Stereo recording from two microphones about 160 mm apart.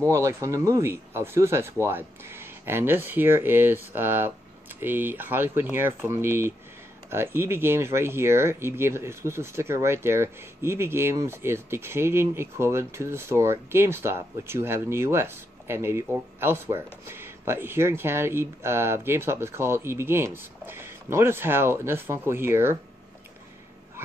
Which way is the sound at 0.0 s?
15° right (ahead or behind).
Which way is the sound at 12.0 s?
15° right (ahead or behind).